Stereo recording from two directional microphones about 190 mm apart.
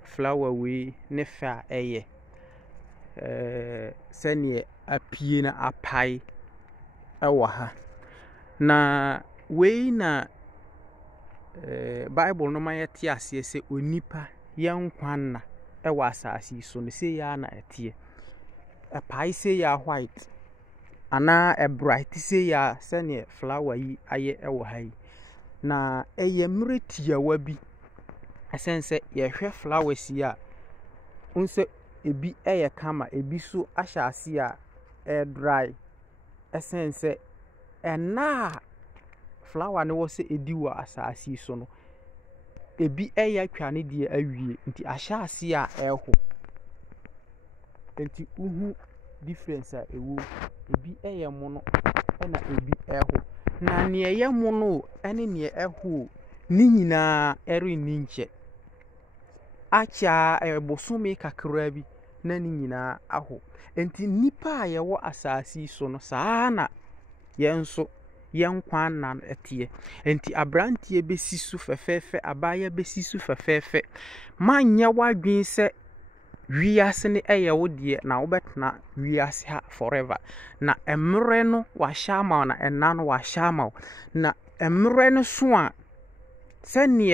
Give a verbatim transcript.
flower we ne fa eye eh sene apie na apai ewo ha na we na eh Bible no ma yete ase se onipa yankwanna ewo asasi so ne se ya na etie apai se ya white ana a bright se ya sene flower yi aye ewo ha yi na eye mretia wabi asense ye hwe flowers ya unse ebi eye kama ebi so ahyase a e dry asense ena flower ne wo se edi wa asase so no ebi eye atwa ne de awie nti ahyase a eho nti uhu difference a ewo ebi eye mo no na ebi eho na ne eye mo no ene ne eho ni nyina eri ni nche acha ebosome kakra bi na ni nyina aho enti nipa ye wo asasi so no saana yenso yenkwan na etie enti abrantie besisu fefefe abaya besisu fefefe manya wadwin se wiase ne eye wo de na wo betena wiase ha forever na emre no wa shama na ena no wa shama na emre no so a sene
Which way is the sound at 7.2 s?
25° left (ahead or behind).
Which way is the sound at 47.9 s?
10° right (ahead or behind).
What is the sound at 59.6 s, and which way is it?
Speech, 15° left (ahead or behind).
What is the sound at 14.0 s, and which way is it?
Speech, 15° right (ahead or behind).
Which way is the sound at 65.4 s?
5° right (ahead or behind).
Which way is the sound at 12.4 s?
Centre (ahead or behind).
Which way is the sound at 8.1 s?
5° left (ahead or behind).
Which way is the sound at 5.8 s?
Centre (ahead or behind).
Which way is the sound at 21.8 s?
15° left (ahead or behind).